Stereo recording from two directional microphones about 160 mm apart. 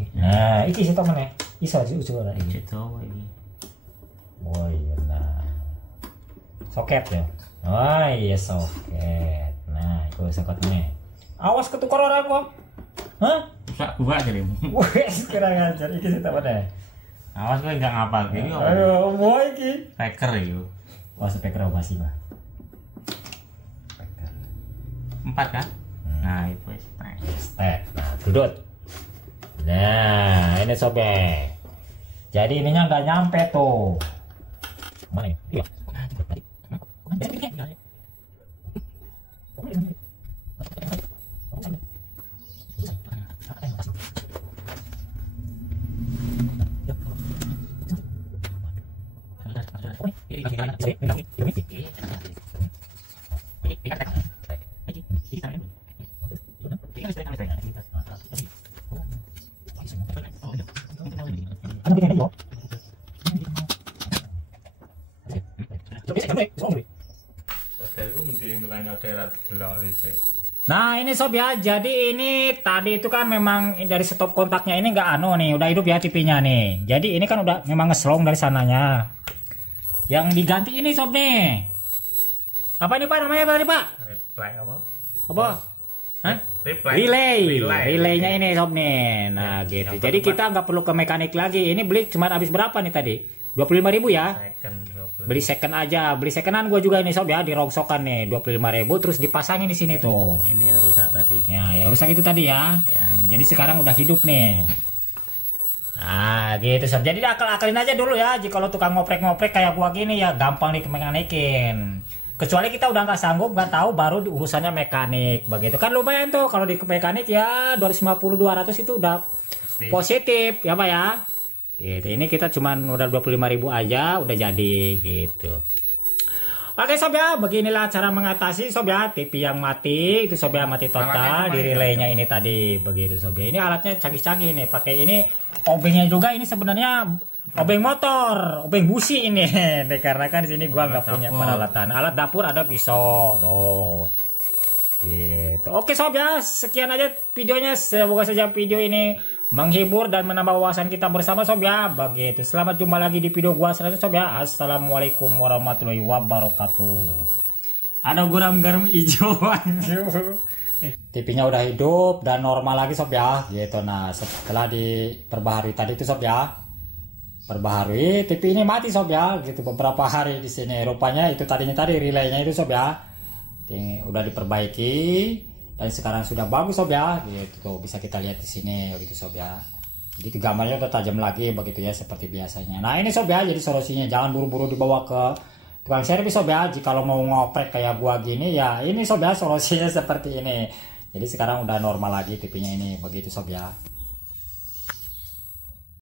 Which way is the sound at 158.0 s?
10° right (ahead or behind).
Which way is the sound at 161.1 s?
20° right (ahead or behind).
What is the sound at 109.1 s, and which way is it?
Speech, 5° left (ahead or behind).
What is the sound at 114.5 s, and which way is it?
Speech, 5° right (ahead or behind).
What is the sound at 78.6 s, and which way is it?
Speech, 15° left (ahead or behind).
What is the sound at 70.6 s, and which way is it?
Speech, 20° right (ahead or behind).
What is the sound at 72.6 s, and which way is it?
Speech, 5° left (ahead or behind).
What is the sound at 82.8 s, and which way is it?
A man's voice, 15° right (ahead or behind).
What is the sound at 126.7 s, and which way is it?
Speech, 10° right (ahead or behind).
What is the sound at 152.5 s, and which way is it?
Speech, 10° right (ahead or behind).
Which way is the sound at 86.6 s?
15° left (ahead or behind).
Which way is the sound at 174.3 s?
20° right (ahead or behind).